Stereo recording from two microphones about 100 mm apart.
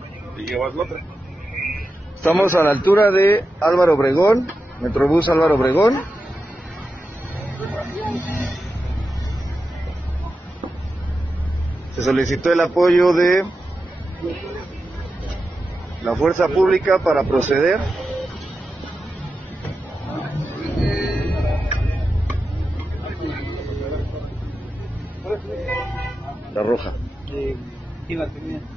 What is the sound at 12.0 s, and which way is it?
Speech, centre (ahead or behind).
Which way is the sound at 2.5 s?
20° left (ahead or behind).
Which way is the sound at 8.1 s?
15° right (ahead or behind).